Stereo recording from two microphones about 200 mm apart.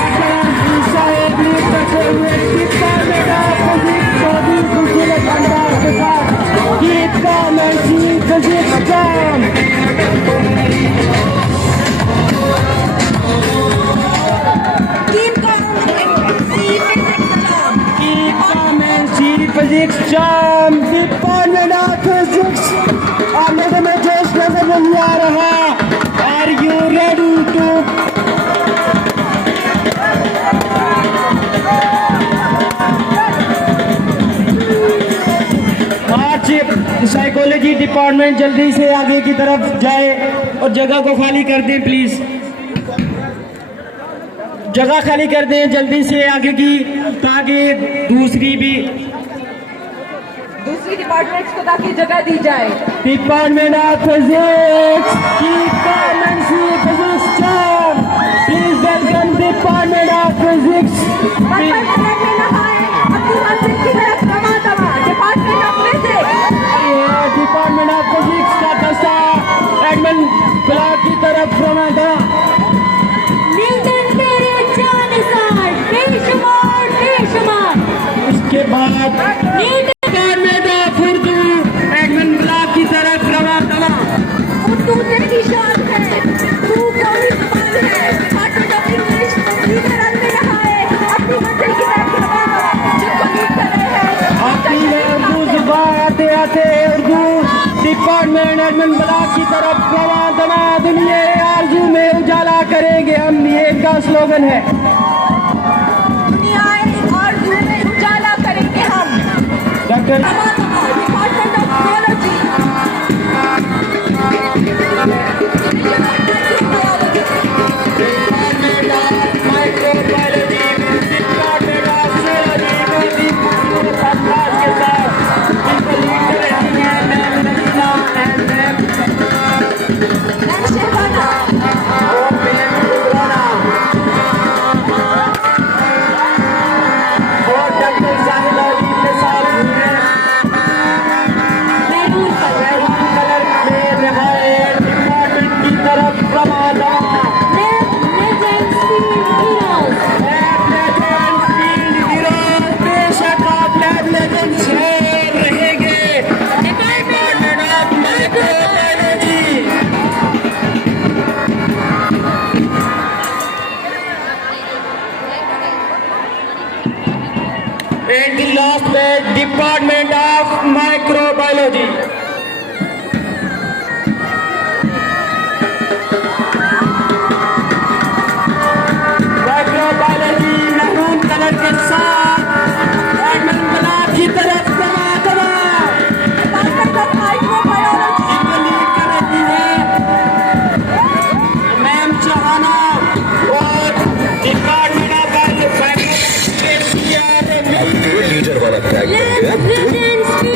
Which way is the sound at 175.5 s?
55° right (ahead or behind).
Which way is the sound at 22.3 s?
20° right (ahead or behind).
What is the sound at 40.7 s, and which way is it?
A man's voice, 30° right (ahead or behind).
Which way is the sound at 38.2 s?
5° right (ahead or behind).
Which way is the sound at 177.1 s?
65° right (ahead or behind).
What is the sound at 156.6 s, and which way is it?
Music, 65° right (ahead or behind).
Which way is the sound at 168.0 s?
50° left (ahead or behind).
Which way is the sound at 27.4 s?
15° right (ahead or behind).